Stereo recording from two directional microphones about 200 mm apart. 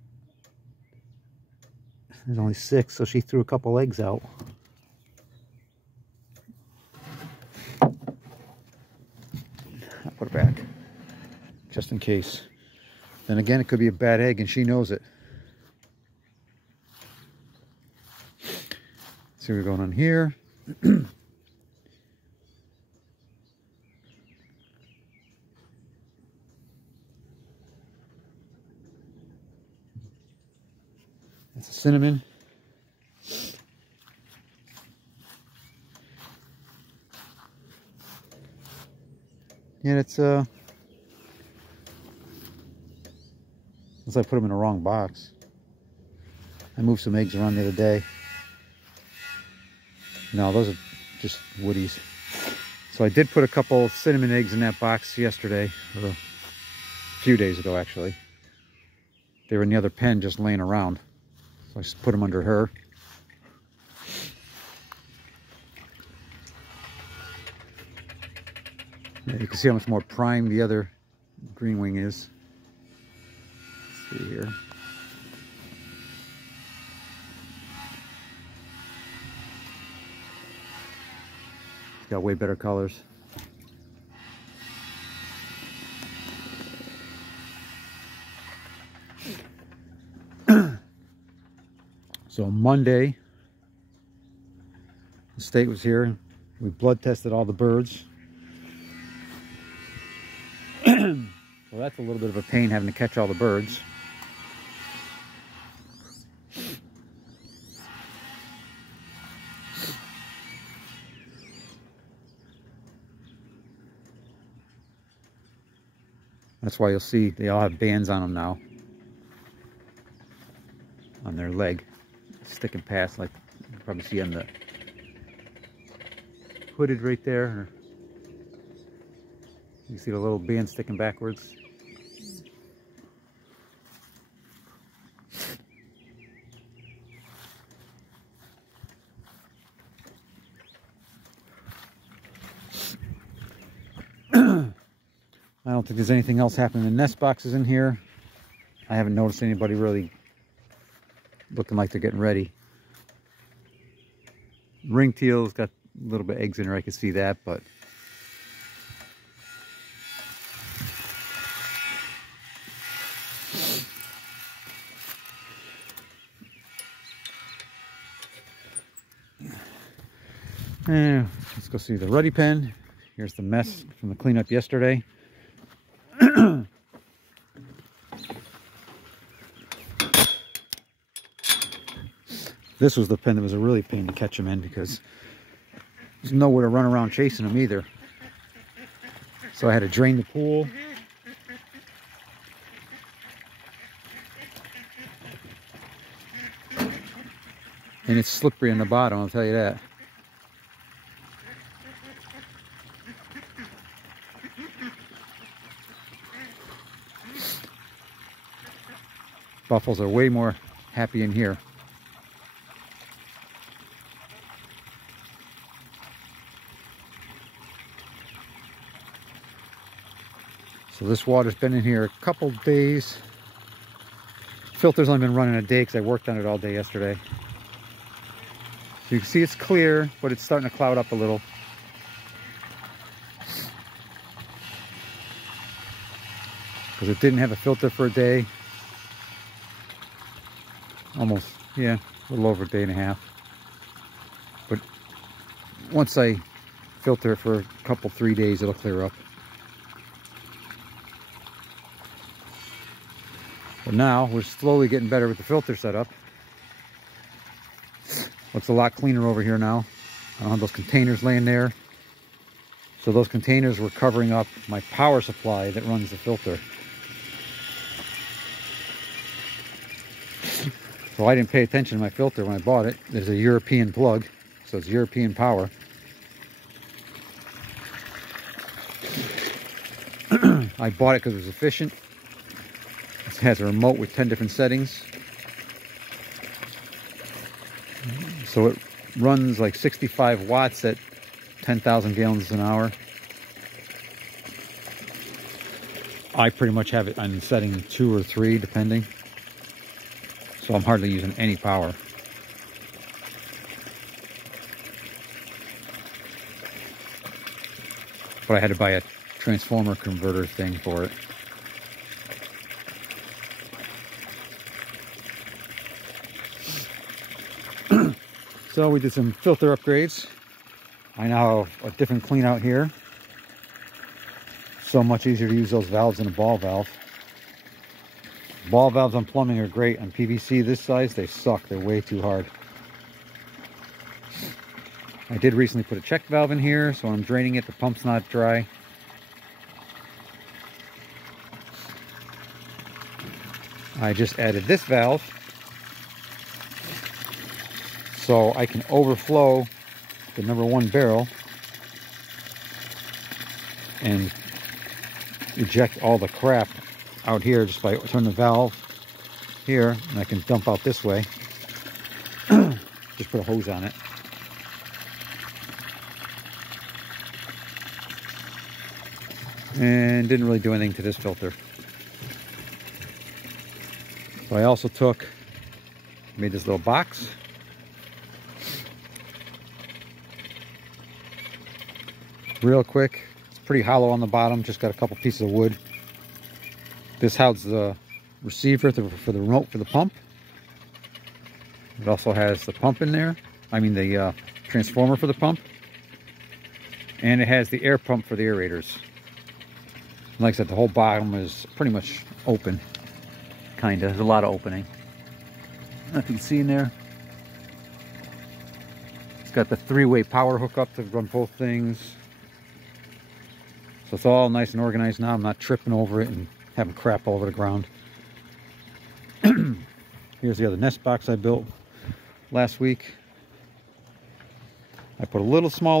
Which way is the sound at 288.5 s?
10° right (ahead or behind).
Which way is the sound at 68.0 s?
15° left (ahead or behind).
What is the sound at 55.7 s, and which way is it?
Speech, 70° right (ahead or behind).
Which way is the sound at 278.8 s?
40° right (ahead or behind).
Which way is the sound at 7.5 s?
55° right (ahead or behind).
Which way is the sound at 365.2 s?
5° right (ahead or behind).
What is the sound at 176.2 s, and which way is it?
Throat clearing, 10° right (ahead or behind).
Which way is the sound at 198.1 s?
25° right (ahead or behind).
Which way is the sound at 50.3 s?
20° right (ahead or behind).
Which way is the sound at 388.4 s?
25° right (ahead or behind).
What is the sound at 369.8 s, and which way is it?
Speech, 15° right (ahead or behind).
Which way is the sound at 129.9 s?
15° right (ahead or behind).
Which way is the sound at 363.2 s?
20° right (ahead or behind).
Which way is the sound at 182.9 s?
35° right (ahead or behind).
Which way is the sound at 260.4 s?
15° right (ahead or behind).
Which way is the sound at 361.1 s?
15° right (ahead or behind).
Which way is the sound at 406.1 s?
10° right (ahead or behind).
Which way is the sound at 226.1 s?
Centre (ahead or behind).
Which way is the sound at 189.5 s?
20° right (ahead or behind).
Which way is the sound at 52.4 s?
10° right (ahead or behind).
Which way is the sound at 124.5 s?
20° left (ahead or behind).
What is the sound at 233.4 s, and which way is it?
Vehicle, 20° right (ahead or behind).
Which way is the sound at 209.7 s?
20° right (ahead or behind).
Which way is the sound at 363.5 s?
5° right (ahead or behind).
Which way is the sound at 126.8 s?
10° right (ahead or behind).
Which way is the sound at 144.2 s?
25° right (ahead or behind).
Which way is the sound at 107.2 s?
50° left (ahead or behind).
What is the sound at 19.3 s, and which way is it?
Speech, 15° right (ahead or behind).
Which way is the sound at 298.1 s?
15° right (ahead or behind).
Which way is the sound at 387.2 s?
10° right (ahead or behind).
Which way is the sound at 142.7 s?
30° right (ahead or behind).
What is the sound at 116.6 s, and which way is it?
Speech, 20° right (ahead or behind).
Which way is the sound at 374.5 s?
25° right (ahead or behind).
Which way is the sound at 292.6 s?
5° right (ahead or behind).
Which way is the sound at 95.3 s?
25° right (ahead or behind).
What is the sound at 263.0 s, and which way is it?
Speech, 10° right (ahead or behind).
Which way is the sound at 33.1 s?
35° right (ahead or behind).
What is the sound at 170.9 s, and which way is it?
Speech, 10° right (ahead or behind).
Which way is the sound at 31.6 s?
25° right (ahead or behind).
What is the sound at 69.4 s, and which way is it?
Speech, 20° right (ahead or behind).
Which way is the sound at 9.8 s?
5° right (ahead or behind).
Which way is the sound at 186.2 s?
25° right (ahead or behind).